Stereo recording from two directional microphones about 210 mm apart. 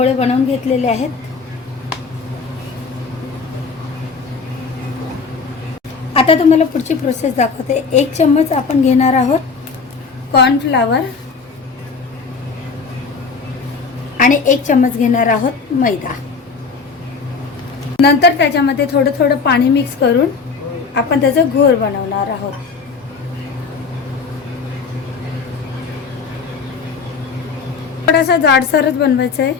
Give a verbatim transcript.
गोळे बनवून घेतलेले आहेत. आता तुम्हाला पुढची प्रोसेस दाखवते. एक चम्मच आपण घेणार आहोत कॉर्नफ्लावर आणि एक चम्मच घेणार आहोत मैदा. नंतर त्याच्यामध्ये थोडं थोडं पाणी मिक्स करून आपण त्याचा घोळ बनवणार आहोत. थोडासा जाडसरच बनवायचा आहे.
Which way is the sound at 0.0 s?
30° left (ahead or behind).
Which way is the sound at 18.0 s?
50° left (ahead or behind).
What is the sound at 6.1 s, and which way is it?
A woman's voice, 25° left (ahead or behind).